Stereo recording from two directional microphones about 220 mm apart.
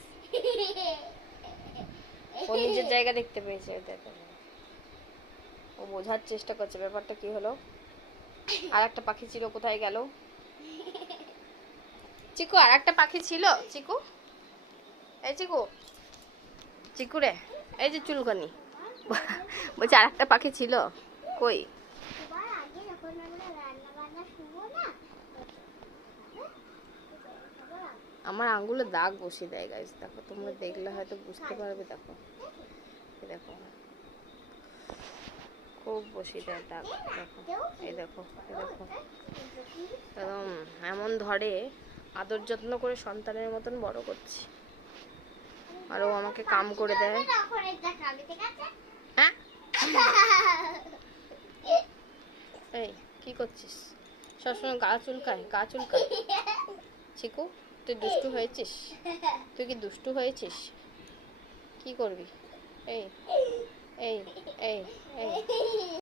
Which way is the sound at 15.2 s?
15° left (ahead or behind).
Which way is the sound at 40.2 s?
5° left (ahead or behind).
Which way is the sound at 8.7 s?
20° left (ahead or behind).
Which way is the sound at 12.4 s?
25° left (ahead or behind).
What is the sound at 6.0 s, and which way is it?
Speech, 20° left (ahead or behind).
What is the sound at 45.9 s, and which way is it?
Speech, 15° left (ahead or behind).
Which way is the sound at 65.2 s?
20° left (ahead or behind).